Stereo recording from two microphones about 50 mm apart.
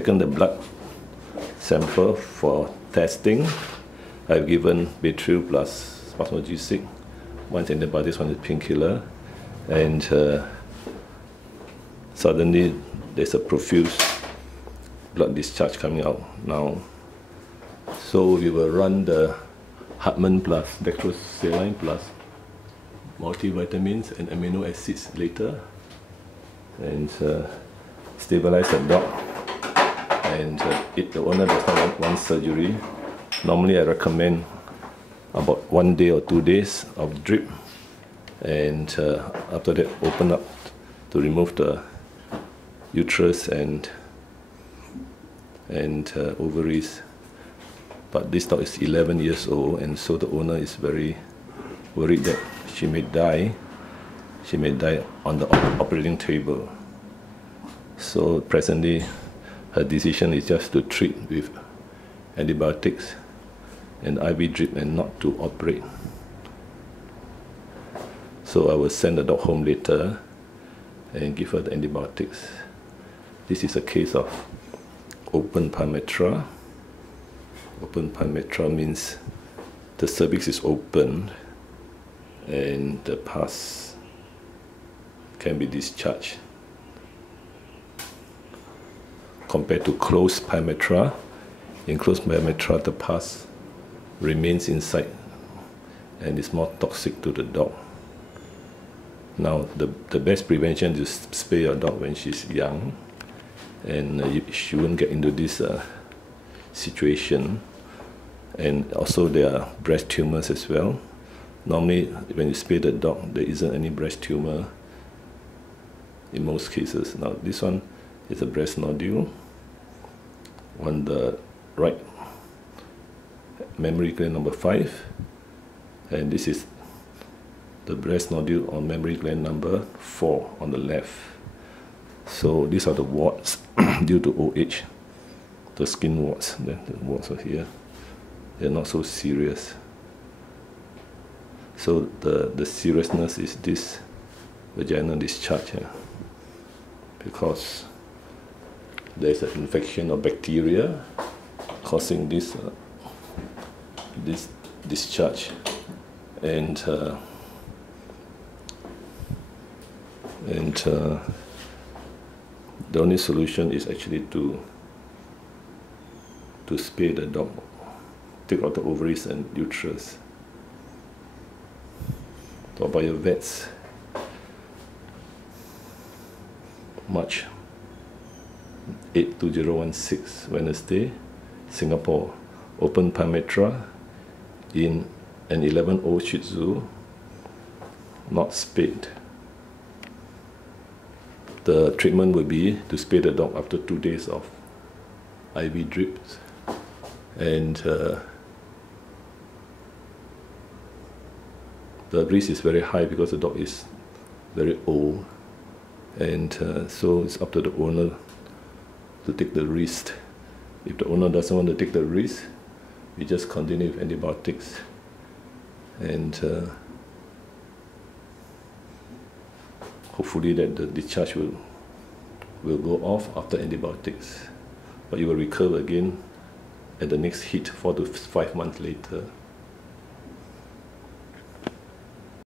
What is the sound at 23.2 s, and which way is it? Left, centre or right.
Speech, centre.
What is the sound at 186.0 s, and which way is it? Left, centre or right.
Speech, centre.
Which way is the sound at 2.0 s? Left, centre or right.
Centre.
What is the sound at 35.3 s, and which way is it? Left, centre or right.
Speech, right.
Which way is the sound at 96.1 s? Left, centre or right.
Centre.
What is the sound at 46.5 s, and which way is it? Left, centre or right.
Speech, centre.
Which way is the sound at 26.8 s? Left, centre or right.
Right.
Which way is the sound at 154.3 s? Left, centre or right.
Centre.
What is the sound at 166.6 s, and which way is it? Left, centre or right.
Speech, centre.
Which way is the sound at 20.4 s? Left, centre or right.
Right.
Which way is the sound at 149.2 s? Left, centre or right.
Centre.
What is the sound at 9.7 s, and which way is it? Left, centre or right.
Speech, right.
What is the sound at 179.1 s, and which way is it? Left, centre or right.
Speech, centre.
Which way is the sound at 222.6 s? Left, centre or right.
Centre.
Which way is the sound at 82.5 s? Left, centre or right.
Centre.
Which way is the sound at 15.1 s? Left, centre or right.
Centre.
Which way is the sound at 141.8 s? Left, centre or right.
Centre.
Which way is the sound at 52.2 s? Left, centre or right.
Centre.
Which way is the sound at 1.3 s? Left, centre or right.
Centre.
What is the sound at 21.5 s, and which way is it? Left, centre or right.
Speech, centre.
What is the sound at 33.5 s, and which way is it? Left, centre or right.
Speech, right.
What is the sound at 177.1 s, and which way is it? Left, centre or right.
Speech, centre.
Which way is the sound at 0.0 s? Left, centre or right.
Centre.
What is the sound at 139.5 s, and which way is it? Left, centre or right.
Speech, centre.